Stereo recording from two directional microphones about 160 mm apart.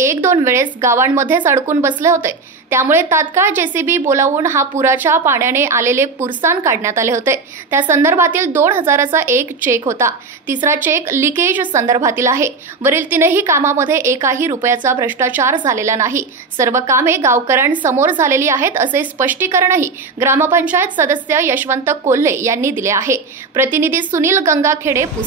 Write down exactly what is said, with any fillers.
एक दोन वेळेस गावांमध्येच अडकून बसले होते। त्यामुळे तात्काळ जेसीबी बोलावून हा पुराच्या पाण्याने आलेले पुरसान काढण्यात आले होते। त्या संदर्भातील दोन हजाराचा एक चेक होता। तिसरा चेक लिकेज संदर्भातील आहे। वरील तीनही कामामध्ये एकाही रुपयाचा भ्रष्टाचार झालेला नाही। सर्व कामे गावकऱ्यांसमोर झालेली आहेत असे स्पष्टीकरणही ग्रामपंचायत सदस्य यशवंत कोल्हे यांनी दिले आहे। प्रतिनिधी सुनील गंगाखेडे।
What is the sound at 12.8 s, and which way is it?
A woman's voice, 15° right (ahead or behind).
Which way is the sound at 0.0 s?
15° right (ahead or behind).